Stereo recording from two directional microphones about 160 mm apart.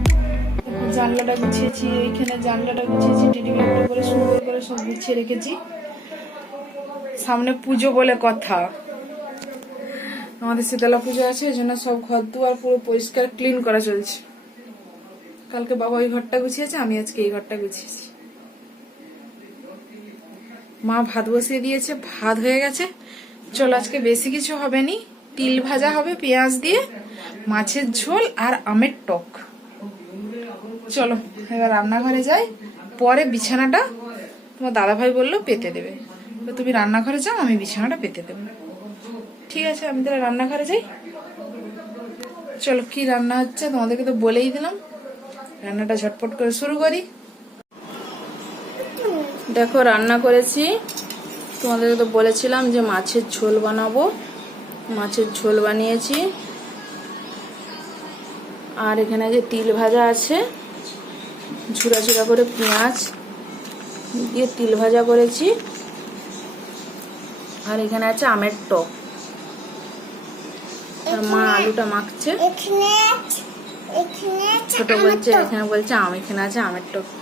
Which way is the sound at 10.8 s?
20° left (ahead or behind).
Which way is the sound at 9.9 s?
15° left (ahead or behind).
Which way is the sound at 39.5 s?
Centre (ahead or behind).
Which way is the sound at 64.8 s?
Centre (ahead or behind).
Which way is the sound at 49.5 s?
Centre (ahead or behind).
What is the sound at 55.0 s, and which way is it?
A woman's voice, centre (ahead or behind).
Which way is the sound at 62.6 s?
10° right (ahead or behind).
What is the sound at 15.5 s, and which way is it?
A woman's voice, 30° left (ahead or behind).